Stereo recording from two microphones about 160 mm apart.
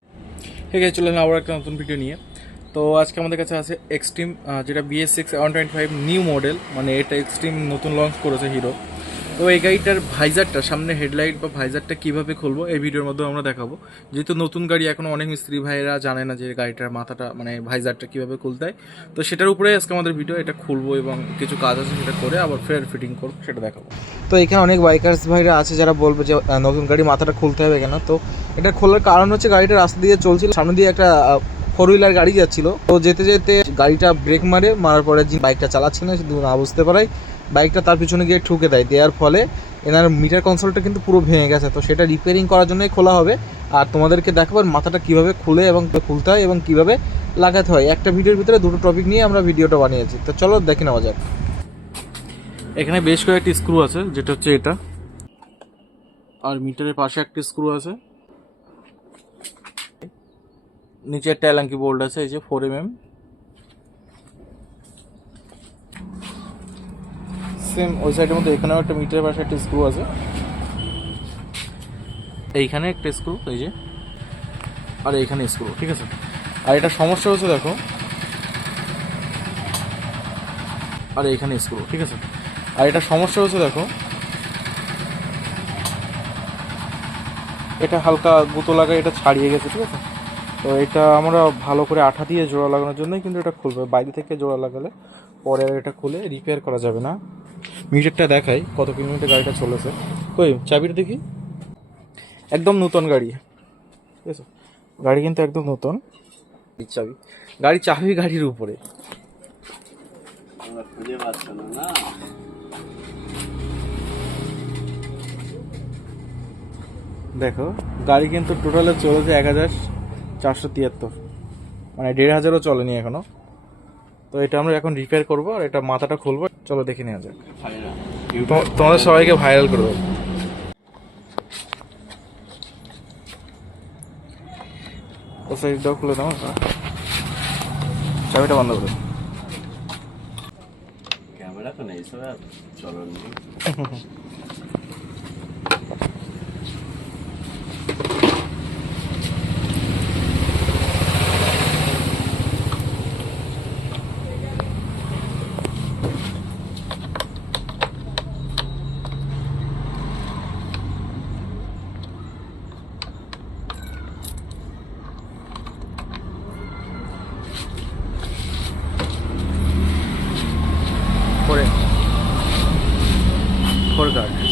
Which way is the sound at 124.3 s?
20° right (ahead or behind).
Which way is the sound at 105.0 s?
10° right (ahead or behind).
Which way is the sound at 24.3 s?
25° left (ahead or behind).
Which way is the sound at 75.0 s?
25° right (ahead or behind).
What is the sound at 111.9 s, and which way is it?
Speech, 10° right (ahead or behind).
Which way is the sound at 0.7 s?
5° left (ahead or behind).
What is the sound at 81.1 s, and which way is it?
Speech, 25° right (ahead or behind).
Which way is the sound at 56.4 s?
25° right (ahead or behind).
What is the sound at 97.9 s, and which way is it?
Speech, 55° right (ahead or behind).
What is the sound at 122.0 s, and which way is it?
Speech, 15° right (ahead or behind).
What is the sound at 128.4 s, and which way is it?
Speech, 5° left (ahead or behind).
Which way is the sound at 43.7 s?
25° left (ahead or behind).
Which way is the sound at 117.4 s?
15° right (ahead or behind).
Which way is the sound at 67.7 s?
25° right (ahead or behind).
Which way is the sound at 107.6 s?
10° right (ahead or behind).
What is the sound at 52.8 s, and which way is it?
Speech, centre (ahead or behind).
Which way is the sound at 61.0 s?
20° left (ahead or behind).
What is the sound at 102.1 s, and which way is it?
A man's voice, 20° right (ahead or behind).